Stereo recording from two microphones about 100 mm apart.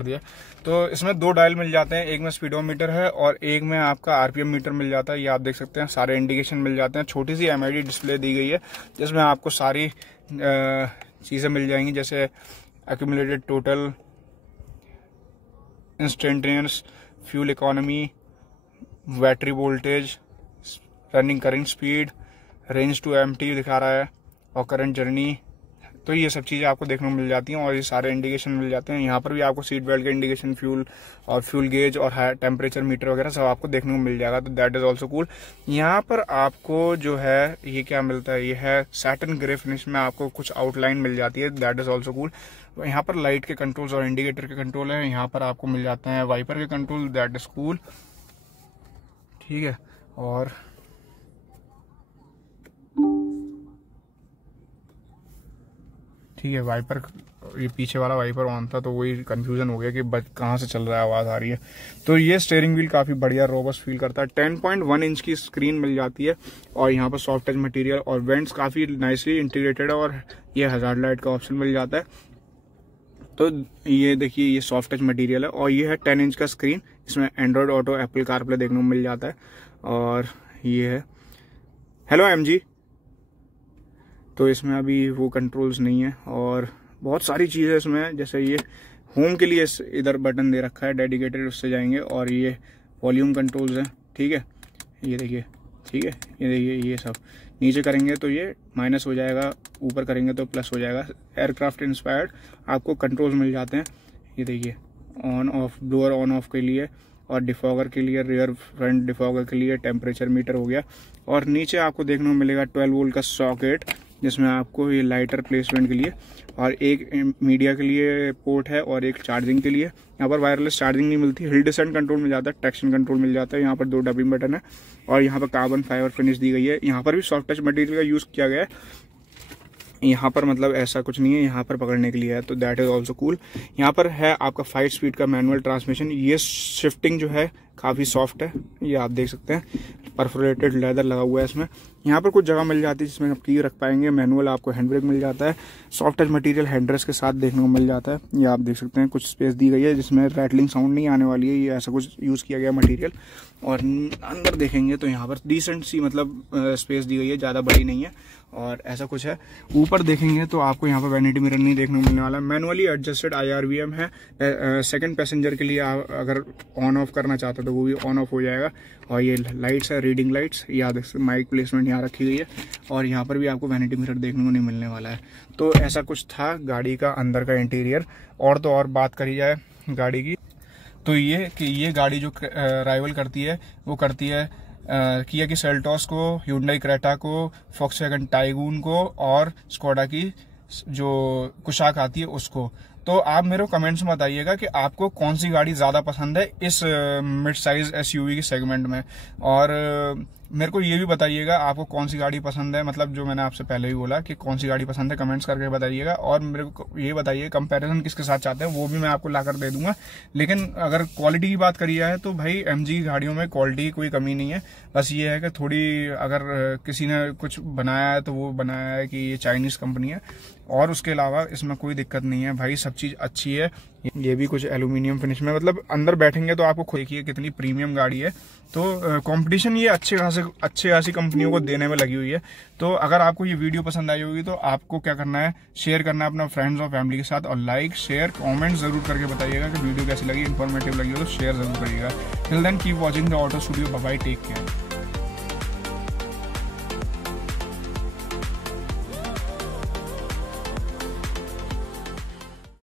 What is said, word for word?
दिया। तो इसमें दो डायल मिल जाते हैं, एक में स्पीडोमीटर है और एक में आपका आरपीएम मीटर मिल जाता है। ये आप देख सकते हैं, सारे इंडिकेशन मिल जाते हैं। छोटी सी एमआईडी डिस्प्ले दी गई है जिसमें आपको सारी चीज़ें मिल जाएंगी, जैसे accumulated total, instantaneous fuel economy, battery voltage, running current speed, range to MT दिखा रहा है और करंट जर्नी। तो ये सब चीज़ें आपको देखने को मिल जाती हैं और ये सारे इंडिकेशन मिल जाते हैं। यहाँ पर भी आपको सीट बेल्ट के इंडिकेशन, फ्यूल और फ्यूल गेज और टेम्परेचर मीटर वगैरह सब आपको देखने को मिल जाएगा। तो दैट इज ऑल्सो कूल। यहाँ पर आपको जो है ये क्या मिलता है, ये है सैटिन ग्रे फिनिश में आपको कुछ आउटलाइन मिल जाती है। That is also cool. यहाँ पर लाइट के कंट्रोल्स और इंडिकेटर के कंट्रोल है। यहाँ पर आपको मिल जाते हैं वाइपर के कंट्रोल। दैट इज कूल, ठीक है। और ठीक है, वाइपर, ये पीछे वाला वाइपर ऑन था तो वही कंफ्यूजन हो गया कि कहाँ से चल रहा है, आवाज आ रही है। तो ये स्टीयरिंग व्हील काफी बढ़िया रोबस्ट फील करता है। टेन पॉइंट वन इंच की स्क्रीन मिल जाती है और यहाँ पर सॉफ्ट टच मटेरियल और वेंट्स काफी नाइसली इंटीग्रेटेड है और ये हजार्ड लाइट का ऑप्शन मिल जाता है। तो ये देखिए, ये सॉफ्ट टच मटेरियल है और ये है टेन इंच का स्क्रीन। इसमें एंड्रॉइड ऑटो, एप्पल कारप्ले देखने को मिल जाता है। और ये है हेलो एम जी, तो इसमें अभी वो कंट्रोल्स नहीं है और बहुत सारी चीज़ें इसमें, जैसे ये होम के लिए इधर बटन दे रखा है डेडिकेटेड, उससे जाएंगे। और ये वॉल्यूम कंट्रोल्स हैं, ठीक है, ये देखिए, ठीक है, ये देखिए, ये सब नीचे करेंगे तो ये माइनस हो जाएगा, ऊपर करेंगे तो प्लस हो जाएगा। एयरक्राफ्ट इंस्पायर्ड आपको कंट्रोल्स मिल जाते हैं। ये देखिए, on off, door on off के लिए और डिफॉगर के लिए, रियर फ्रंट डिफॉगर के लिए, टेम्परेचर मीटर हो गया। और नीचे आपको देखने को मिलेगा ट्वेल्व वोल्ट का सॉकेट जिसमें आपको ये लाइटर प्लेसमेंट के लिए और एक मीडिया के लिए पोर्ट है और एक चार्जिंग के लिए। यहाँ पर वायरलेस चार्जिंग नहीं मिलती। हिल डिसेंट कंट्रोल मिल जाता है, ट्रैक्शन कंट्रोल मिल जाता है। यहाँ पर दो डबिंग बटन है और यहाँ पर कार्बन फाइबर फिनिश दी गई है। यहाँ पर भी सॉफ्ट टच मटेरियल का यूज़ किया गया है। यहाँ पर मतलब ऐसा कुछ नहीं है, यहाँ पर पकड़ने के लिए है, तो दैट इज ऑल्सो कूल। यहाँ पर है आपका फाइव स्पीड का मैनुअल ट्रांसमिशन। ये शिफ्टिंग जो है काफ़ी सॉफ्ट है, ये आप देख सकते हैं। परफोरेटेड लेदर लगा हुआ है इसमें। यहाँ पर कुछ जगह मिल जाती है जिसमें आप की रख पाएंगे। मैनुअल आपको हैंड ब्रेक मिल जाता है। सॉफ्ट टच मटेरियल हैंडरेस्ट के साथ देखने को मिल जाता है। ये आप देख सकते हैं, कुछ स्पेस दी गई है जिसमें रैटलिंग साउंड नहीं आने वाली है। ये ऐसा कुछ यूज़ किया गया मटेरियल। और अंदर देखेंगे तो यहाँ पर डिसेंट सी मतलब स्पेस दी गई है, ज़्यादा बड़ी नहीं है और ऐसा कुछ है। ऊपर देखेंगे तो आपको यहाँ पर वैनिटी मिरर नहीं देखने को मिलने वाला। Manually adjusted I R V M है। सेकंड पैसेंजर के लिए अगर ऑन ऑफ करना चाहते तो वो भी ऑन ऑफ हो जाएगा। और ये लाइट्स है, रीडिंग लाइट्स, याद रख, माइक प्लेसमेंट यहाँ रखी गई है। और यहाँ पर भी आपको वैनिटी मिरर देखने को नहीं मिलने वाला है। तो ऐसा कुछ था गाड़ी का अंदर का इंटीरियर। और तो और बात करी जाए गाड़ी की तो ये कि ये गाड़ी जो राइवल करती है वो करती है किया की सेल्टोस को, ह्यूंडई क्रेटा को, फॉक्सवैगन टाइगून को और स्कोडा की जो कुशाक आती है उसको। तो आप मेरे को कमेंट्स में बताइएगा कि आपको कौन सी गाड़ी ज़्यादा पसंद है इस मिड साइज एसयूवी के सेगमेंट में। और मेरे को ये भी बताइएगा आपको कौन सी गाड़ी पसंद है, मतलब जो मैंने आपसे पहले भी बोला कि कौन सी गाड़ी पसंद है, कमेंट्स करके बताइएगा। और मेरे को ये बताइए कंपैरिजन किसके साथ चाहते हैं, वो भी मैं आपको लाकर दे दूंगा। लेकिन अगर क्वालिटी की बात करी जाए तो भाई एमजी गाड़ियों में क्वालिटी की कोई कमी नहीं है। बस ये है कि थोड़ी अगर किसी ने कुछ बनाया है तो वो बनाया है कि ये चाइनीज कंपनी है, और उसके अलावा इसमें कोई दिक्कत नहीं है भाई, सब चीज़ अच्छी है। ये भी कुछ एल्यूमिनियम फिनिश में, मतलब अंदर बैठेंगे तो आपको देखिए कितनी प्रीमियम गाड़ी है। तो कंपटीशन ये अच्छे खासे अच्छे खासी कंपनियों को देने में लगी हुई है। तो अगर आपको ये वीडियो पसंद आई होगी तो आपको क्या करना है, शेयर करना है अपना फ्रेंड्स और फैमिली के साथ, और लाइक शेयर कमेंट जरूर करके बताइएगा कि वीडियो कैसी लगी, इन्फॉर्मेटिव लगी हो तो शेयर जरूर करिएगा। Till then keep watching the auto studio, bye bye, take care.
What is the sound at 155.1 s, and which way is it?
Speech, 10° right (ahead or behind).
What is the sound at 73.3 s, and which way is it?
Speech, 5° right (ahead or behind).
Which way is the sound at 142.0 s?
5° right (ahead or behind).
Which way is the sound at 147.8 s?
50° left (ahead or behind).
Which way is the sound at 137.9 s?
Centre (ahead or behind).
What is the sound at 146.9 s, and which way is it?
Speech, 25° left (ahead or behind).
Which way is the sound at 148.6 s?
15° left (ahead or behind).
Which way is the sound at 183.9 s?
5° right (ahead or behind).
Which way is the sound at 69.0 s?
5° left (ahead or behind).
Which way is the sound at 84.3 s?
20° left (ahead or behind).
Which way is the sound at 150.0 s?
10° right (ahead or behind).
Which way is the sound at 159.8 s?
40° left (ahead or behind).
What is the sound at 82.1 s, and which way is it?
Speech, 15° left (ahead or behind).